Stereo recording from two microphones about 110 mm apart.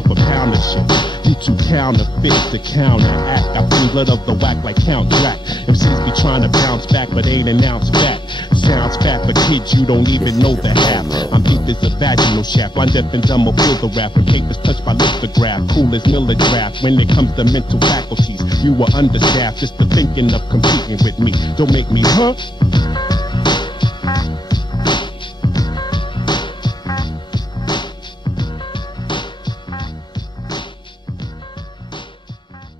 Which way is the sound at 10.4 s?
45° left (ahead or behind).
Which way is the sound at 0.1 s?
40° left (ahead or behind).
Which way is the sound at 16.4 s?
45° left (ahead or behind).